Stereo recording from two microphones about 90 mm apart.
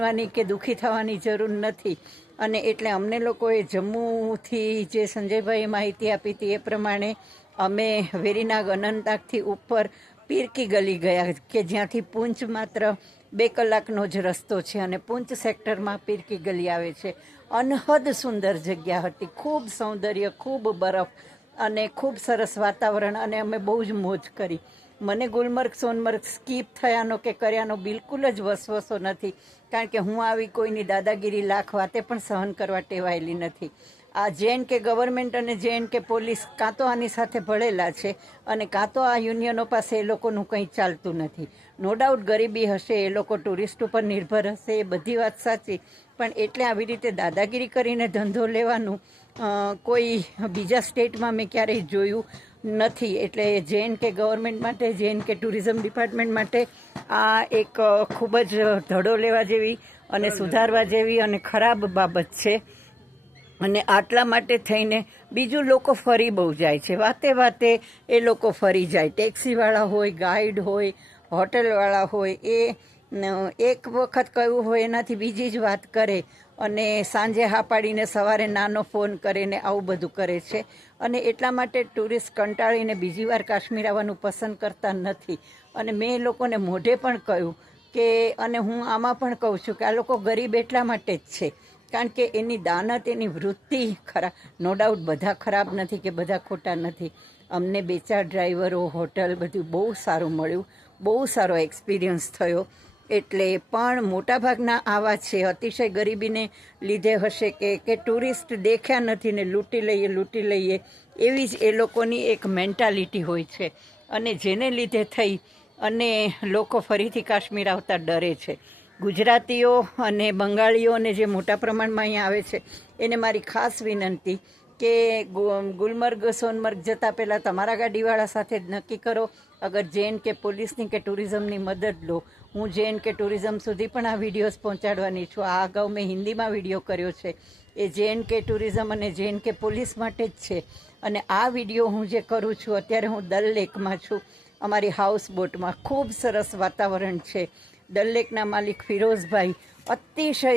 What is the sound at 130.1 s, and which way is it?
Speech, 20° right (ahead or behind).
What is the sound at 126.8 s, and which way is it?
A woman's voice, centre (ahead or behind).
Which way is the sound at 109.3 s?
25° right (ahead or behind).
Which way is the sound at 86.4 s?
5° right (ahead or behind).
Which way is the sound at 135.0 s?
20° right (ahead or behind).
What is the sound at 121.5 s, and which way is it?
A woman's voice, 20° right (ahead or behind).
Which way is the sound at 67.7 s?
5° right (ahead or behind).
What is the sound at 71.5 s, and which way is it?
Speech, 5° right (ahead or behind).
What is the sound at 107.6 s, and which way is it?
A woman's voice, centre (ahead or behind).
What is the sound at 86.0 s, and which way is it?
Speech, 30° right (ahead or behind).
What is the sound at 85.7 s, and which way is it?
Speech, 25° right (ahead or behind).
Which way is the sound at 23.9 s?
20° right (ahead or behind).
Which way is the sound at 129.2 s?
5° right (ahead or behind).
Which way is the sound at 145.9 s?
5° right (ahead or behind).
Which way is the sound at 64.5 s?
20° right (ahead or behind).